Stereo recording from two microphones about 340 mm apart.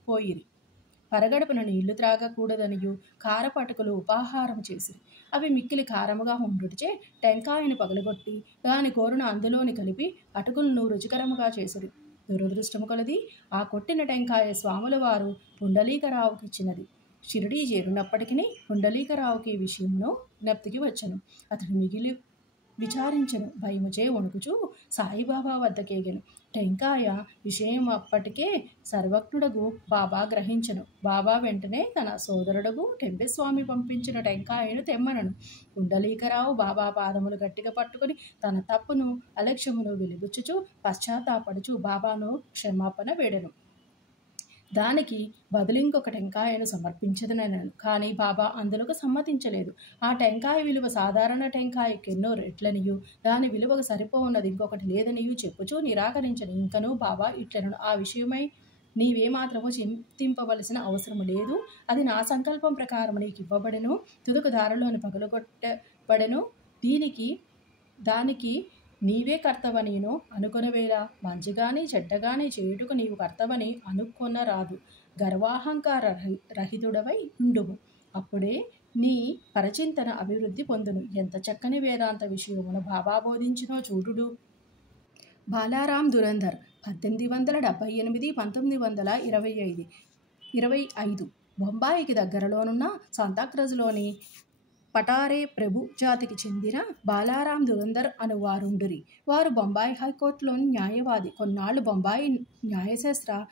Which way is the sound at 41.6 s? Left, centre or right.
Left.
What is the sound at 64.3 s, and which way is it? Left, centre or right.
A woman's voice, left.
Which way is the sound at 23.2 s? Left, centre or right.
Left.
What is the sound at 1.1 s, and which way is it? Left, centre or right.
Speech, left.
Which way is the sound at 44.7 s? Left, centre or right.
Left.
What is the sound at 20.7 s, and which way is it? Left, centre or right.
A woman's voice, left.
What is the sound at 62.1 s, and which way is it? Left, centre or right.
A woman's voice, left.